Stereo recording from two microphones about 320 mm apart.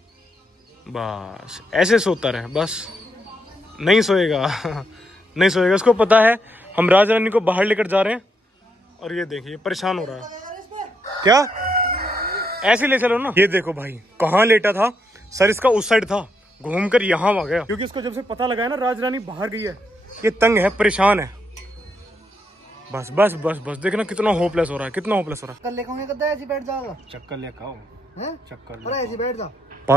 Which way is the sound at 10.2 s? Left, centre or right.
Right.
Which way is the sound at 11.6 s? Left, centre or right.
Right.